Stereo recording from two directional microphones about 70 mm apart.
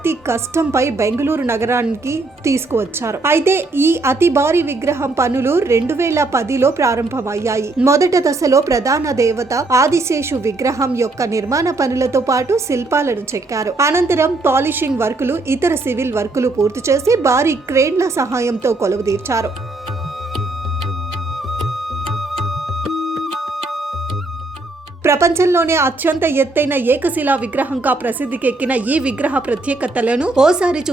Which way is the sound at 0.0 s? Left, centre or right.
Right.